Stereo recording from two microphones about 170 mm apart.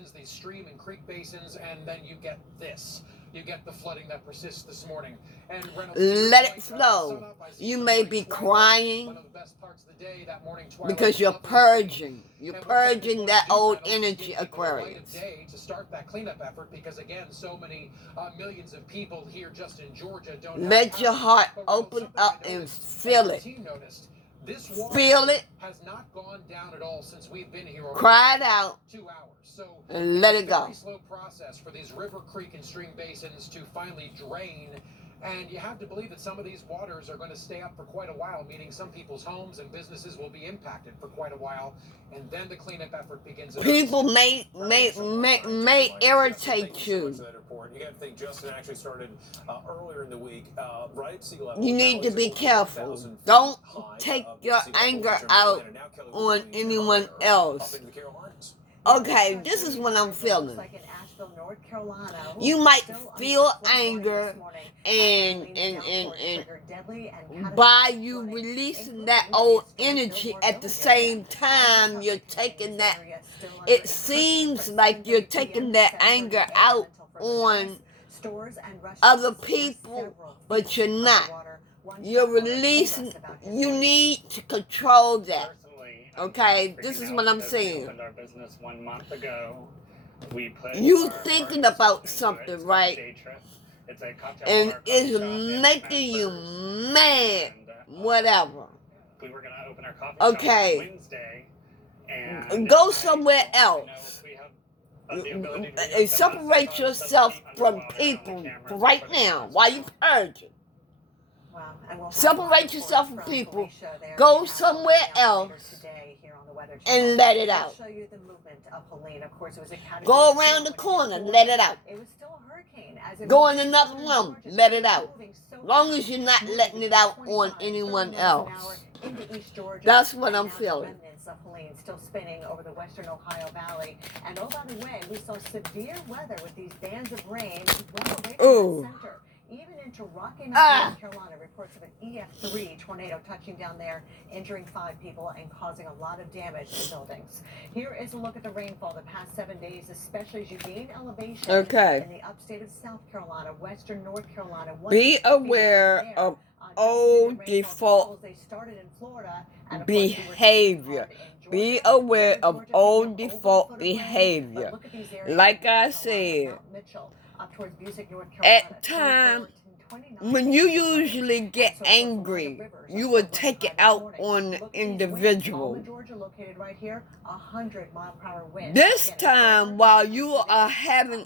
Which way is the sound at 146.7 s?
45° left (ahead or behind).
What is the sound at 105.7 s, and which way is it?
Speech, 35° left (ahead or behind).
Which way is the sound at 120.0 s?
40° left (ahead or behind).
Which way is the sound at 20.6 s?
30° left (ahead or behind).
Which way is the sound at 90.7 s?
35° left (ahead or behind).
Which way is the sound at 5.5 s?
30° left (ahead or behind).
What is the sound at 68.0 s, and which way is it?
A woman's voice, 30° left (ahead or behind).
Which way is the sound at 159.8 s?
40° left (ahead or behind).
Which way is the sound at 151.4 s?
40° left (ahead or behind).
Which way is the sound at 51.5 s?
35° left (ahead or behind).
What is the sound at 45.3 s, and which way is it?
Speech, 30° left (ahead or behind).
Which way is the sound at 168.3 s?
45° left (ahead or behind).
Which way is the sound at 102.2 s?
35° left (ahead or behind).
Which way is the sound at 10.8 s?
30° left (ahead or behind).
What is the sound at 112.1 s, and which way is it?
A woman's voice, 30° left (ahead or behind).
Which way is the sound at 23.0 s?
30° left (ahead or behind).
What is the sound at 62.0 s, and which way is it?
Speech, 35° left (ahead or behind).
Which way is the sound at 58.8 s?
35° left (ahead or behind).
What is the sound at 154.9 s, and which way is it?
Speech, 40° left (ahead or behind).